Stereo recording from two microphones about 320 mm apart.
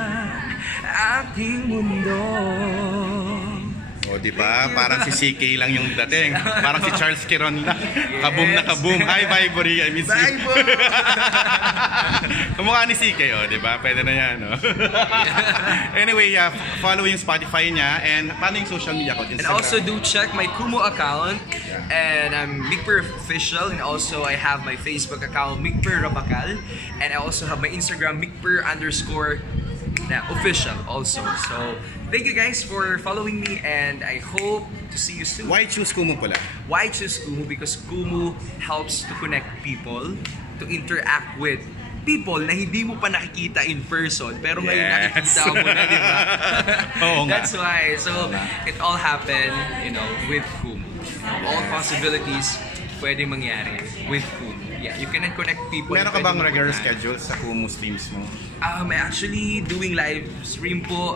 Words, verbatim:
aking mundo. O diba? Parang si C K lang yung dating. Parang si Charles Quezon lang. Kaboom na kaboom. Hi Vibory, I miss you. Kamukha ni C K, o diba? Pwede na yan, no? Anyway, uh, follow yung Spotify niya. And paano yung social media ko? And also do check my Kumu account. Yeah. And I'm Mikper Official. And also I have my Facebook account, Mikper Rabakal. And I also have my Instagram, Mikper underscore na official also. So thank you guys for following me, and I hope to see you soon. Why choose Kumu pala? Why choose Kumu? Because Kumu helps to connect people, to interact with people na hindi mo pa nakikita in person, pero ngayon yes. nakikita mo na, di ba? Oo nga. That's why. So it all happened, you know, with Kumu. You know, all possibilities pwedeng mangyari with Kumu. Yeah, you can connect people. Meron ka bang regular schedule sa Kumu streams mo? Um, I'm actually doing live stream po.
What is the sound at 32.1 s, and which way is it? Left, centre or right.
Speech, centre.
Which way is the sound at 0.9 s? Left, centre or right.
Centre.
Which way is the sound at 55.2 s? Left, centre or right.
Centre.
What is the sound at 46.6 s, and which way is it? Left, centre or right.
A man's voice, centre.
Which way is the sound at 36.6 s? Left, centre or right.
Centre.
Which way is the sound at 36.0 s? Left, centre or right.
Left.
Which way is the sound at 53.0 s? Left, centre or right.
Centre.